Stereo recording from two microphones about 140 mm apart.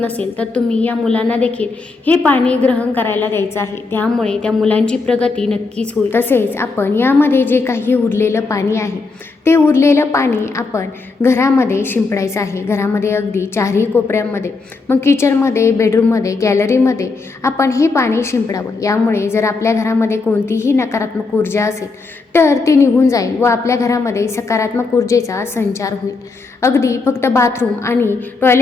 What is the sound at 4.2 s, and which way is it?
A woman's voice, 5° left (ahead or behind).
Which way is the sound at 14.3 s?
15° left (ahead or behind).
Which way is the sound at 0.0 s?
10° left (ahead or behind).